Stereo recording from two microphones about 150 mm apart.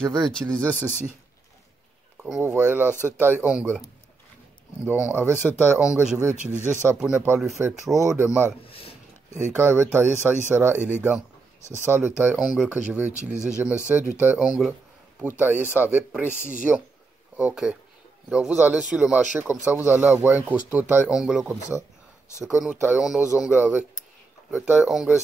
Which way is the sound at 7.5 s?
20° right (ahead or behind).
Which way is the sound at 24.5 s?
10° right (ahead or behind).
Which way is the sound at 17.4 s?
5° right (ahead or behind).